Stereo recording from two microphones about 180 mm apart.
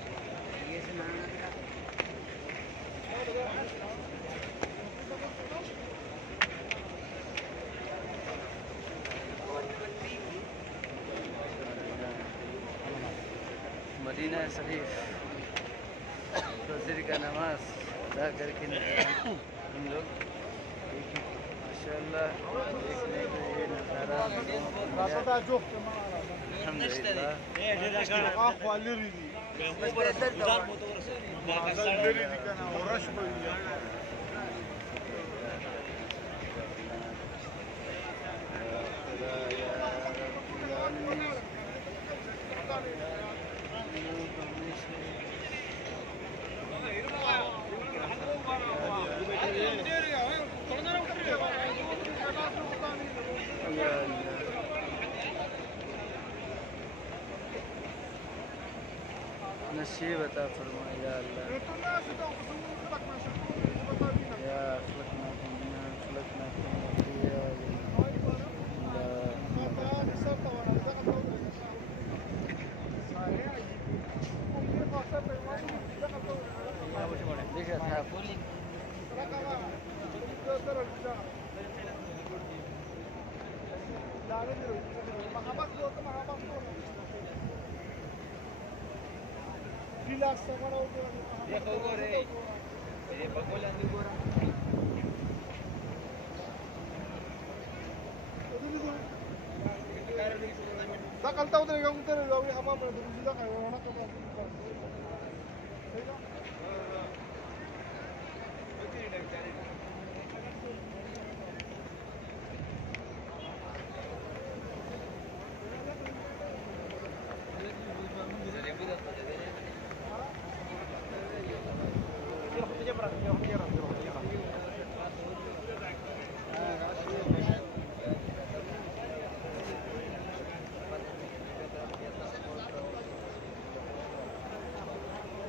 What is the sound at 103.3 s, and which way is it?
Speech, 50° right (ahead or behind).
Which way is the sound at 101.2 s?
20° right (ahead or behind).